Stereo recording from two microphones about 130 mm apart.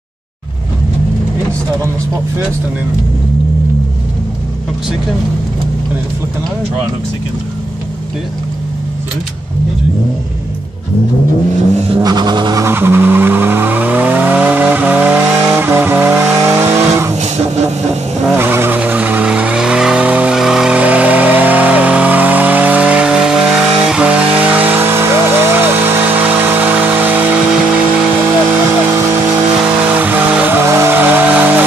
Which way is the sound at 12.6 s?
20° right (ahead or behind).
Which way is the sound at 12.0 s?
30° right (ahead or behind).